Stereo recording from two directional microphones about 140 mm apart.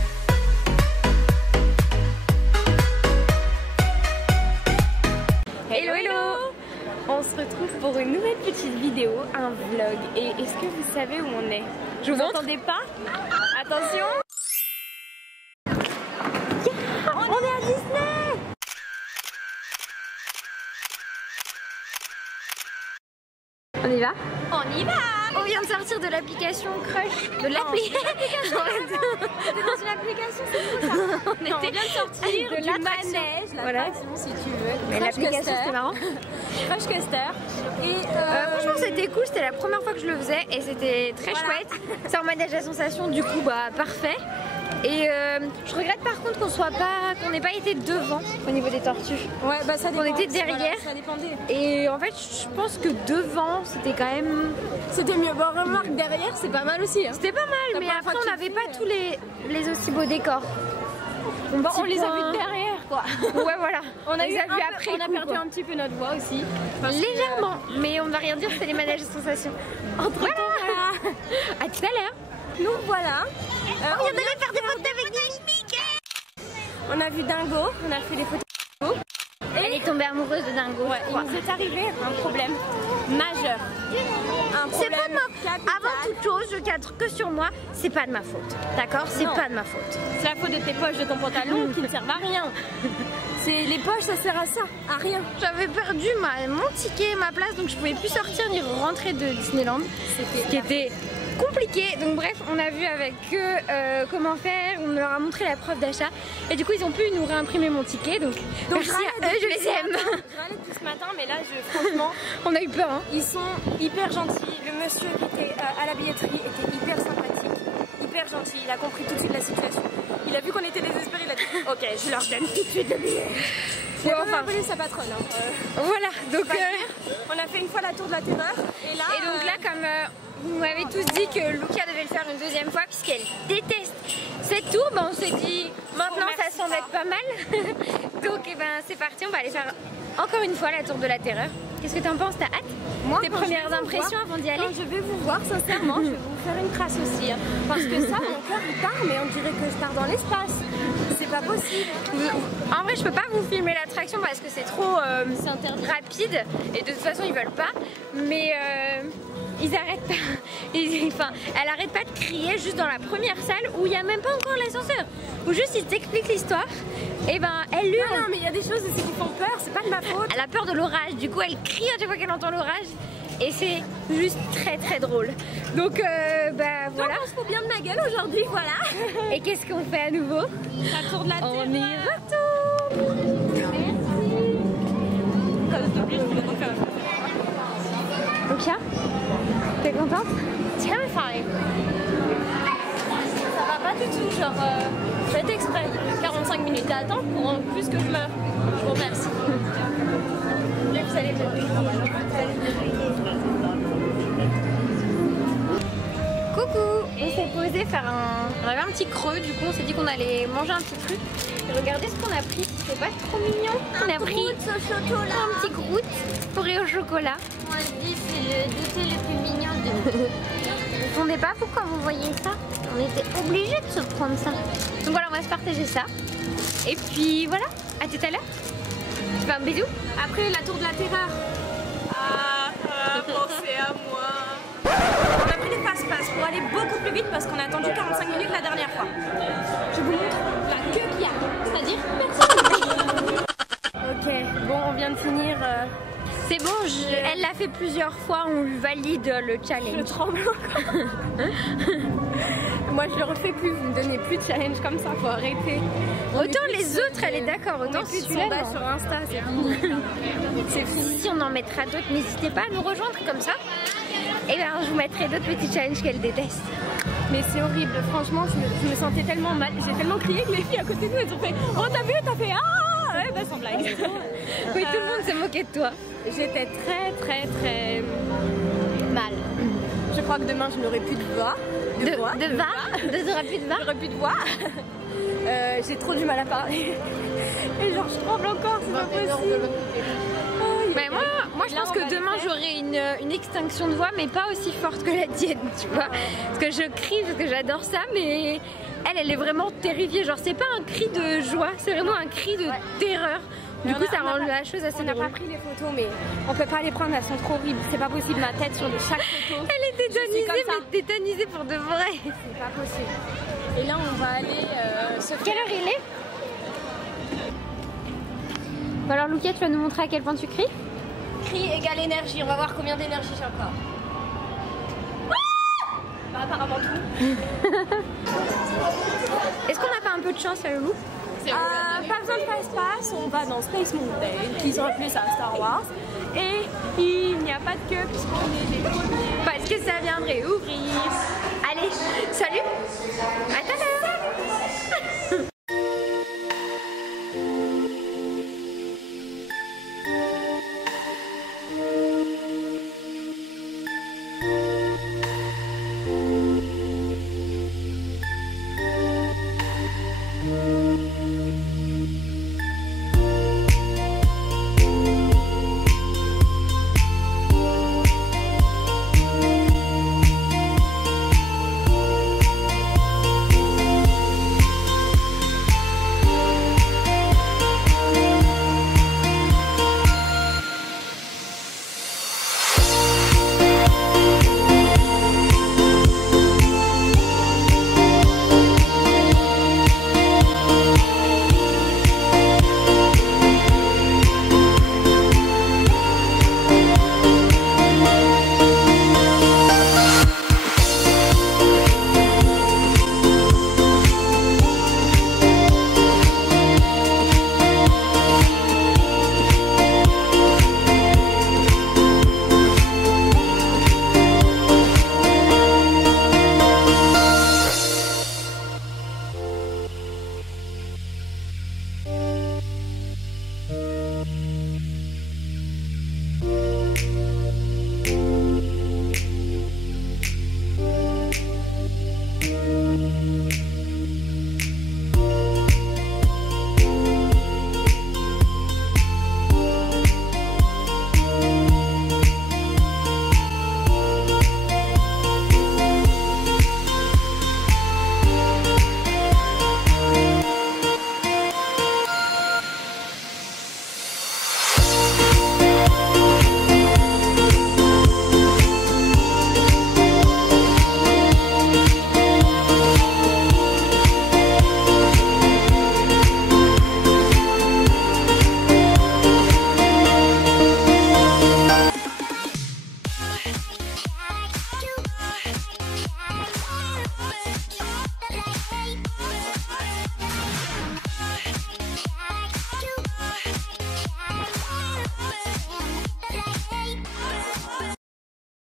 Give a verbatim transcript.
Hello hello! On se retrouve pour une nouvelle petite vidéo, un vlog. Et est-ce que vous savez où on est? Je vous montre. Vous n'entendez pas? Attention! Yeah, on est à Disney! On y va? On y va! On vient de sortir de l'application Crush. De l'appli. On est dans une application, c'est trop ça. On était vient de sortir de la manège, la voilà. Si tu veux. Mais l'application c'était marrant. Crush Coaster. Et euh... Euh, franchement c'était cool, c'était la première fois que je le faisais et c'était très voilà. chouette. Ça en manège la sensation, du coup bah parfait. Et euh, je regrette par contre qu'on soit pas, qu'on n'ait pas été devant au niveau des tortues. Ouais, bah ça dépend. On était derrière. Voilà, ça dépendait. Et en fait, je pense que devant, c'était quand même. C'était mieux. Bon, remarque derrière, c'est pas mal aussi. Hein. C'était pas mal, mais après on n'avait pas tous les, les aussi beaux décors. Bon, on les a vus derrière, quoi. Ouais, voilà. On a, eu a, vu peu, après, on a coup, perdu quoi. un petit peu notre voix aussi. Légèrement, que... mais on va rien dire, c'est les manèges de sensations. Entre voilà. temps, voilà. À tout à l'heure. Donc voilà. Euh, on vient d'aller faire des photos avec Mickey. On a vu Dingo, on a fait des photos de Dingo. Et elle est tombée amoureuse de Dingo. Ouais, il nous est arrivé un problème majeur. C'est pas de ma faute. Avant toute chose, je cadre que sur moi, c'est pas de ma faute. D'accord? C'est pas de ma faute. C'est la faute de tes poches de ton pantalon qui ne servent à rien. Les poches, ça sert à ça, à rien. J'avais perdu ma, mon ticket, ma place, donc je pouvais plus sortir ni rentrer de Disneyland. Ce qui était compliqué. Donc bref, on a vu avec eux euh, comment faire, on leur a montré la preuve d'achat et du coup ils ont pu nous réimprimer mon ticket. Donc, donc merci à eux, je les aime. Je râlais tout ce matin, mais là je, franchement on a eu peur hein. Ils sont hyper gentils. Le monsieur qui était euh, à la billetterie était hyper sympathique, hyper gentil. Il a compris tout de suite la situation. Il a vu qu'on était désespérés, il a dit ok, je leur donne tout de suite le billet. Il a enfin appelé sa patronne. Hein. Euh, voilà, donc euh... on a fait une fois la tour de la terreur et là. Et donc là comme euh, vous m'avez tous dit que Luca devait le faire une deuxième fois puisqu'elle déteste cette tour, ben on s'est dit maintenant ça semble être pas mal. Donc et ben c'est parti, on va aller faire encore une fois la tour de la terreur. Qu'est-ce que tu en penses? T'as hâte? Moi, tes premières impressions voir, avant d'y aller? Quand je vais vous voir, sincèrement, je vais vous faire une crasse aussi. Hein, parce que ça, mon cœur il part, mais on dirait que je pars dans l'espace. C'est pas possible. En vrai, je peux pas vous filmer l'attraction parce que c'est trop euh, rapide et de toute façon ils veulent pas. Mais euh, ils arrêtent pas. Ils, enfin, elle arrête pas de crier juste dans la première salle où il y a même pas encore l'ascenseur. Où juste ils t'expliquent l'histoire. Et ben elle hurle. Non, non mais il y a des choses aussi qui font peur. C'est pas de ma faute. Elle a peur de l'orage. Du coup elle crie à chaque fois qu'elle entend l'orage. Et c'est juste très très drôle. Donc euh, bah voilà. Donc on se fout bien de ma gueule aujourd'hui, voilà. Et qu'est-ce qu'on fait à nouveau? La tour de la terre. On y retourne. Merci. Luca, t'es contente? Terrifying. Ça va pas du tout, genre euh, faites exprès. quarante-cinq minutes à attendre pour en plus que je meure. Je vous remercie. Vous allez me coucou. On s'est posé faire un... On avait un petit creux, du coup on s'est dit qu'on allait manger un petit truc. Et regardez ce qu'on a pris, c'est pas trop mignon. On a pris au chocolat. Un petit Groot fourré au chocolat. Moi je dis c'est le dessert le plus mignon de nous. Vous ne comprenez pas pourquoi vous voyez ça? On était obligés de se prendre ça. Donc voilà, on va se partager ça. Et puis voilà, à tout à l'heure. Tu fais un bisou? Après la tour de la terreur. Ah, ah pensez à moi. On a pris des fast-pass pour aller beaucoup plus vite parce qu'on a attendu quarante-cinq minutes la dernière fois. Je vous montre la queue qu'il y a, c'est-à-dire personne. Ok, bon on vient de finir euh, C'est bon, je... elle l'a fait plusieurs fois, on lui valide le challenge. Je tremble encore. Moi je le refais plus, vous me donnez plus de challenge comme ça, faut arrêter. On autant les autres, de... elle est d'accord, autant celui-là sur Insta, c'est fou. C'est fou. Si on en mettra d'autres, n'hésitez pas à nous rejoindre comme ça. Et bien je vous mettrai d'autres petits challenges qu'elle déteste. Mais c'est horrible, franchement, je me, je me sentais tellement mal, j'ai tellement crié que les filles à côté de nous, elles ont fait « Oh t'as vu, t'as fait ah !» Ouais bah sans blague. Oui, tout le monde s'est moqué de toi. J'étais très très très mal. Je crois que demain je n'aurai plus de voix. De, de voix De, de voix De n'aurai plus de voix J'aurai plus de voix. euh, J'ai trop du mal à parler. Et genre je tremble encore, c'est pas possible. Oh, ben moi, moi je pense que demain j'aurai une, une extinction de voix, mais pas aussi forte que la tienne, tu vois. Parce que je crie, parce que j'adore ça, mais elle, elle est vraiment terrifiée. Genre c'est pas un cri de joie, c'est vraiment un cri de ouais. terreur. Du coup, a, ça rend la chose assez On n'a pas pris les photos, mais on peut pas les prendre, elles sont trop horribles. C'est pas possible, ma tête sur chaque photo. Elle est tétanisée, mais tétanisée pour de vrai. C'est pas possible. Et là, on va aller euh, se faire... Quelle heure il est? Bon, alors, Lucia, tu vas nous montrer à quel point tu cries? Cri égale énergie. On va voir combien d'énergie j'ai encore. Ah bah, apparemment tout. Est-ce qu'on n'a pas un peu de chance, là, Loulou? Euh, pas besoin de passe-passe, on va dans Space Mountain, qui sont appelés ça Star Wars, et il n'y a pas de queue puisqu'on est les premiers. Parce que ça viendrait ouvrir. Allez, salut, à tout à l'heure.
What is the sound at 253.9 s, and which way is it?
Speech, 10° left (ahead or behind).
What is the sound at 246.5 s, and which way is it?
A woman's voice, centre (ahead or behind).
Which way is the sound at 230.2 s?
10° left (ahead or behind).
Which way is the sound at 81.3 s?
15° left (ahead or behind).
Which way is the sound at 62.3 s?
10° left (ahead or behind).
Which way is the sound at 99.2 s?
10° right (ahead or behind).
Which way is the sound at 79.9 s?
5° right (ahead or behind).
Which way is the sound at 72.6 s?
15° left (ahead or behind).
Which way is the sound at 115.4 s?
15° left (ahead or behind).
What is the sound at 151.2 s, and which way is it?
Music, 15° left (ahead or behind).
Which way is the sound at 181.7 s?
35° right (ahead or behind).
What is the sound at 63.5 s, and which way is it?
Speech, 10° right (ahead or behind).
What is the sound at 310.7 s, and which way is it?
A woman's voice, 10° right (ahead or behind).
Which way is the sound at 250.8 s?
10° right (ahead or behind).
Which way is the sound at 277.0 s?
10° left (ahead or behind).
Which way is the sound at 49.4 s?
20° left (ahead or behind).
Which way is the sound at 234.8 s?
10° right (ahead or behind).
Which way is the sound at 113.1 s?
15° left (ahead or behind).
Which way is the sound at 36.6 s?
15° left (ahead or behind).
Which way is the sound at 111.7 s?
Centre (ahead or behind).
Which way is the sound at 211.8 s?
10° right (ahead or behind).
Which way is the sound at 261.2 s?
5° right (ahead or behind).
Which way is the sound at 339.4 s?
5° left (ahead or behind).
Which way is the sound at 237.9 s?
Centre (ahead or behind).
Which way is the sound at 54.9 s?
20° left (ahead or behind).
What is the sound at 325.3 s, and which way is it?
Music, centre (ahead or behind).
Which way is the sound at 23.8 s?
10° left (ahead or behind).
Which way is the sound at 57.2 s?
5° right (ahead or behind).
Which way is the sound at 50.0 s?
Centre (ahead or behind).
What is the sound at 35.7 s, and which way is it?
Speech, 5° left (ahead or behind).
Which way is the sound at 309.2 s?
10° right (ahead or behind).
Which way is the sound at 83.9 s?
45° left (ahead or behind).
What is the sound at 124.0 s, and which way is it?
Speech, 15° left (ahead or behind).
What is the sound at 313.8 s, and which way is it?
Speech, 30° left (ahead or behind).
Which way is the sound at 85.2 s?
Centre (ahead or behind).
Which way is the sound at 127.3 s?
15° left (ahead or behind).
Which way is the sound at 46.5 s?
5° left (ahead or behind).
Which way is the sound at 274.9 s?
15° left (ahead or behind).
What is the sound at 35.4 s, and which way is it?
A woman's voice, 25° left (ahead or behind).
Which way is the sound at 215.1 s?
10° left (ahead or behind).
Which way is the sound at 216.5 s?
5° right (ahead or behind).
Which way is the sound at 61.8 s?
10° left (ahead or behind).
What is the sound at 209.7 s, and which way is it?
Speech, centre (ahead or behind).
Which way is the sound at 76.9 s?
15° left (ahead or behind).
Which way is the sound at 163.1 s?
5° right (ahead or behind).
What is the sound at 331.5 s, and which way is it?
A woman's voice, 15° left (ahead or behind).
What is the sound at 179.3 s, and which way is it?
Speech, 10° right (ahead or behind).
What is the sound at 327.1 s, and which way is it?
A woman's voice, 10° left (ahead or behind).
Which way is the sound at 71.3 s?
10° right (ahead or behind).